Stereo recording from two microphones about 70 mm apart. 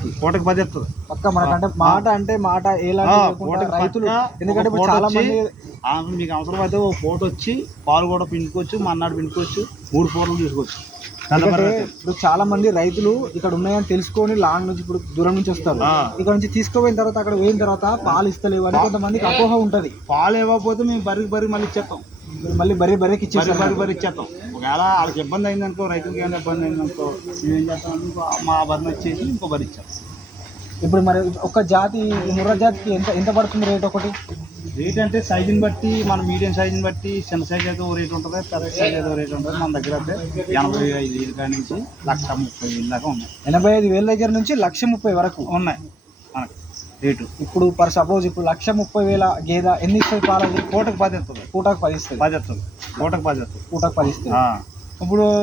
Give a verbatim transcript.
పూటకి పది ఎత్తది పక్క మనకంటే మాట అంటే మాట రైతులు ఎందుకంటే చాలా మంది మీకు అవసరం అయితే ఒక పూట వచ్చి పాలు కూడా పిండుకోవచ్చు మన్నాడు పిండుకోవచ్చు మూడు పూటలు తీసుకోవచ్చు. ఇప్పుడు చాలా మంది రైతులు ఇక్కడ ఉన్నాయని తెలుసుకొని లాంగ్ నుంచి ఇప్పుడు దూరం నుంచి వస్తారు. ఇక్కడ నుంచి తీసుకుపోయిన తర్వాత అక్కడ పోయిన తర్వాత పాలు ఇస్తలేవు అని కొంతమందికి అపోహ ఉంటది. పాలు ఇవ్వకపోతే మేము బరికి బరికి మళ్ళీ ఇచ్చేస్తాం, మళ్ళీ బరి బరికి ఇచ్చేస్తాం బరి బరి ఇచ్చేస్తాం. ఒకవేళ వాళ్ళకి ఇబ్బంది అయిందనుకో, రైతులకి ఏమైనా ఇబ్బంది అయిందనుకో మేము ఏం చేస్తాం, మా బరిని వచ్చేసి ఇంకో బరి ఇచ్చాం. ఇప్పుడు మరి ఒక జాతి ముర్రా జాతికి ఎంత ఎంత పడుతుంది రేట్? ఒకటి రేట్ అంటే సైజుని బట్టి, మన మీడియం సైజుని బట్టి చిన్న సైజ్ అయితే ఓ రేట్ ఉంటుంది, పెద్ద సైజ్ అయితే ఓ రేట్ ఉంటుంది. మన దగ్గర అయితే ఎనభై ఐదు వేల కాడి నుంచి లక్ష ముప్పై వేల దాకా ఉన్నాయి. ఎనభై ఐదు వేల దగ్గర నుంచి లక్ష ముప్పై వరకు ఉన్నాయి మనకి రేటు. ఇప్పుడు పర్ సపోజ్ ఇప్పుడు లక్ష ముప్పై వేల గేదె ఎన్ని ఇస్తుంది పాలు? పూటకు పది ఎత్తుంది. పూటకు పది ఇస్తుంది పది ఎత్తుంది పూటకు పది ఎత్తుంది పూటకు పది ఇస్తుంది. ఇప్పుడు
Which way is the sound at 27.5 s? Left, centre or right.
Left.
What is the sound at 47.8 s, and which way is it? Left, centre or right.
Speech, left.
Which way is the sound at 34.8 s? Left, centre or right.
Left.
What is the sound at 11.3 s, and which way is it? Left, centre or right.
Speech, left.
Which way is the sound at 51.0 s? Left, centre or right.
Left.